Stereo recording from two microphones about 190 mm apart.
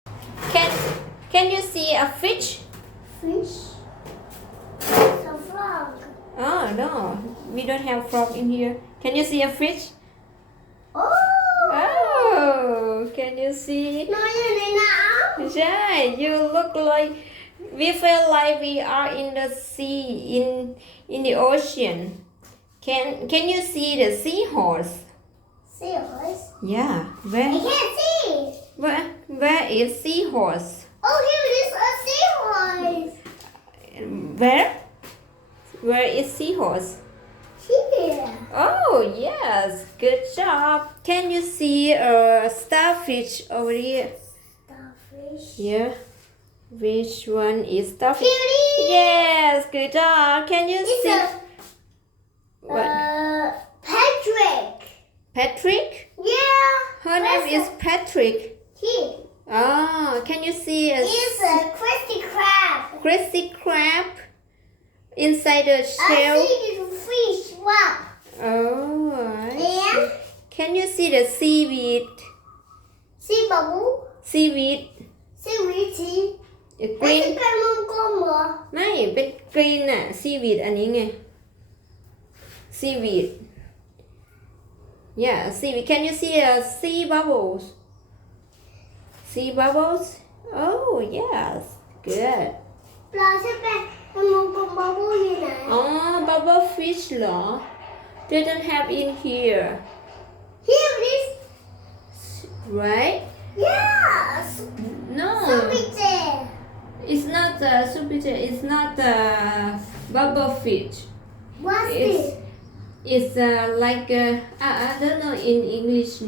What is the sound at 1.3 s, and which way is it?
A woman's voice, 30° right (ahead or behind).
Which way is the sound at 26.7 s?
35° right (ahead or behind).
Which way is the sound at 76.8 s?
55° right (ahead or behind).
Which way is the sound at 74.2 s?
55° right (ahead or behind).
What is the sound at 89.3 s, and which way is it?
A woman's voice, 55° right (ahead or behind).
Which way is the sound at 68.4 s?
45° right (ahead or behind).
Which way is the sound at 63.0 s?
50° right (ahead or behind).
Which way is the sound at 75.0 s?
60° right (ahead or behind).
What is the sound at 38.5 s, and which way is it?
A woman's voice, 30° right (ahead or behind).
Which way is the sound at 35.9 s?
30° right (ahead or behind).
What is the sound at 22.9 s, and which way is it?
A woman's voice, 35° right (ahead or behind).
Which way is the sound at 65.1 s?
55° right (ahead or behind).